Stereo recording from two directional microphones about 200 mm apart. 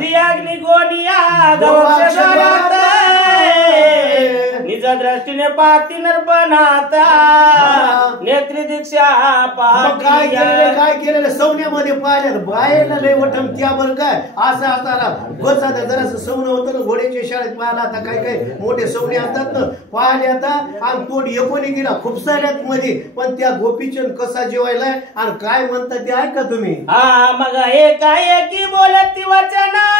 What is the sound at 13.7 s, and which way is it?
Speech, 20° left (ahead or behind).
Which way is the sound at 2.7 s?
15° right (ahead or behind).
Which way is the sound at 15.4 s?
20° left (ahead or behind).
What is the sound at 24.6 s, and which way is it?
A man's voice, 20° left (ahead or behind).